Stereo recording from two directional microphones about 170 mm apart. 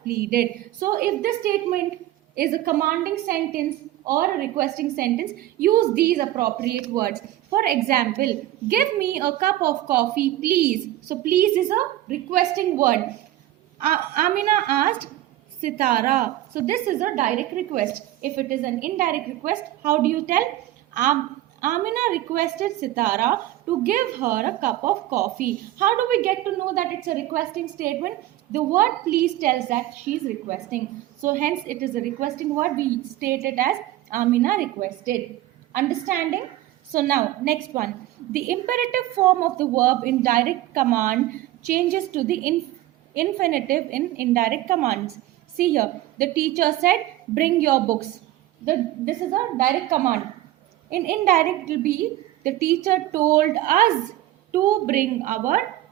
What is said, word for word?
pleaded. So if the statement is a commanding sentence or a requesting sentence, use these appropriate words. For example, give me a cup of coffee, please. So please is a requesting word. Uh, Amina asked Sitara. So this is a direct request. If it is an indirect request, how do you tell? Um, Amina requested Sitara to give her a cup of coffee. How do we get to know that it's a requesting statement? The word please tells that she is requesting. So hence it is a requesting word. We state it as Amina requested. Understanding? So now next one. The imperative form of the verb in direct command changes to the inf infinitive in indirect commands. See here. The teacher said, bring your books. The, this is a direct command. In indirect it will be the teacher told us to bring our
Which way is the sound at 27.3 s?
55° right (ahead or behind).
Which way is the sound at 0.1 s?
60° right (ahead or behind).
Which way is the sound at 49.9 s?
50° right (ahead or behind).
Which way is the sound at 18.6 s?
55° right (ahead or behind).